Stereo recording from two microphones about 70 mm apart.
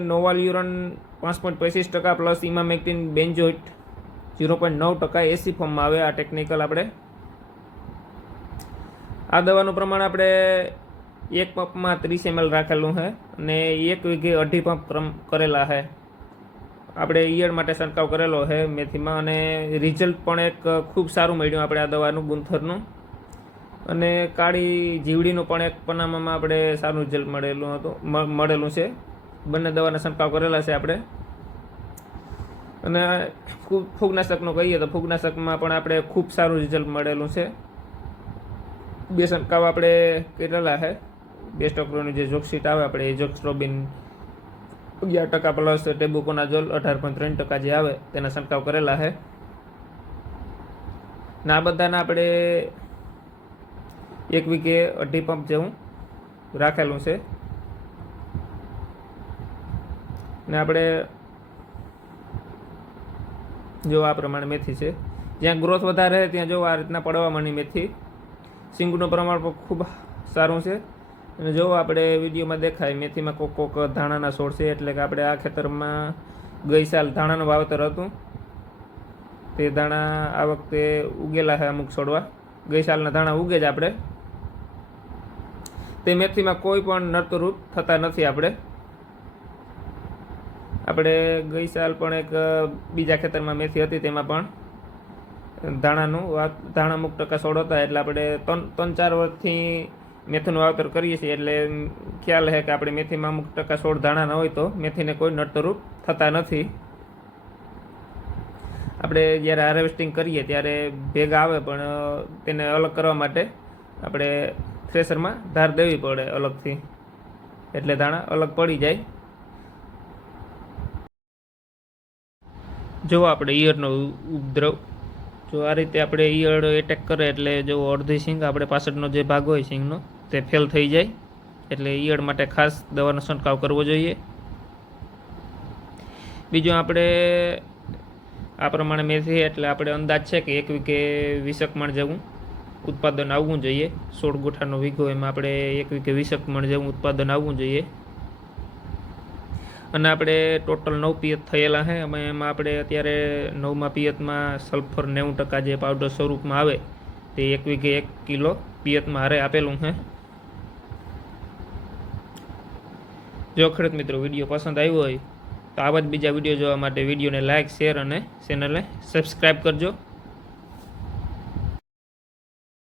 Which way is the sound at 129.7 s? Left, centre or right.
Centre.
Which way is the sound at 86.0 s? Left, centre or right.
Left.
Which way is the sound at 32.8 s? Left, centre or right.
Left.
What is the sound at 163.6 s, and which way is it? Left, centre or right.
A man's voice, centre.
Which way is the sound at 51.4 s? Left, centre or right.
Left.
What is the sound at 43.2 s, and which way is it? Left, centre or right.
Speech, left.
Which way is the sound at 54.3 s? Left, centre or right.
Left.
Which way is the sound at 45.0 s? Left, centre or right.
Left.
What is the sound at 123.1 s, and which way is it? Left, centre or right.
Speech, left.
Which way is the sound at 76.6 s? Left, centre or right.
Left.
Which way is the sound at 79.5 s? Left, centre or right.
Left.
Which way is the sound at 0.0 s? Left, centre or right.
Left.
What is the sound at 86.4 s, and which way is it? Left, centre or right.
Speech, left.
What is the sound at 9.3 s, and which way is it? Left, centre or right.
A man's voice, left.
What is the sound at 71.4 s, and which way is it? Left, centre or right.
Speech, left.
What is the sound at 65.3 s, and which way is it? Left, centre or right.
A man's voice, left.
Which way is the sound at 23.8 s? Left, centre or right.
Left.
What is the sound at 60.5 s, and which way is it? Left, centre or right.
Speech, left.